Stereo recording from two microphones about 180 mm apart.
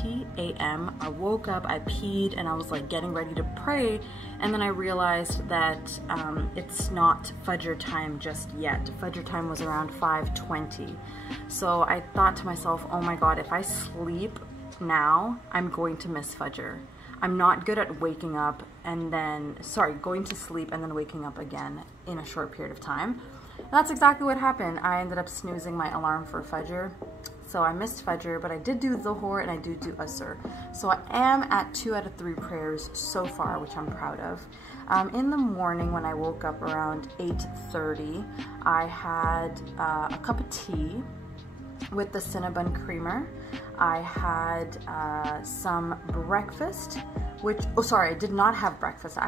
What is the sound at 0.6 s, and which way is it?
A woman's voice, 5° left (ahead or behind).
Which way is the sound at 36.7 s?
5° left (ahead or behind).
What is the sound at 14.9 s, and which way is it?
A woman's voice, 5° left (ahead or behind).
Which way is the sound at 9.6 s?
5° left (ahead or behind).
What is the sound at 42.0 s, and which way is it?
Music, 10° left (ahead or behind).